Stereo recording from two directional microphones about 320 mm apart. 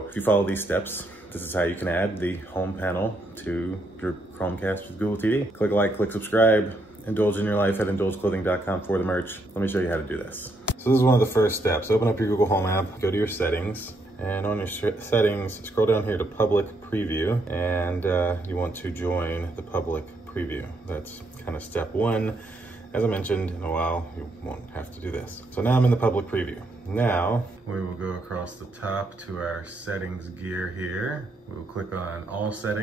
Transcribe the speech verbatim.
If you follow these steps, this is how you can add the home panel to your Chromecast with Google T V. Click like, click subscribe, indulge in your life at indulge clothing dot com for the merch. Let me show you how to do this. So this is one of the first steps. Open up your Google Home app, go to your settings, and on your settings, scroll down here to public preview, and uh, you want to join the public preview. That's kind of step one. As I mentioned, in a while, you won't have to do this. So now I'm in the public preview. Now, we will go across the top to our settings gear here. We will click on all settings.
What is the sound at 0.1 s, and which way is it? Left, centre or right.
Speech, centre.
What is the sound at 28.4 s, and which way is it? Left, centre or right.
Speech, right.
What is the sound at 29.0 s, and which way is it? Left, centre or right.
Speech, centre.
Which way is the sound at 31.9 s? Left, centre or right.
Centre.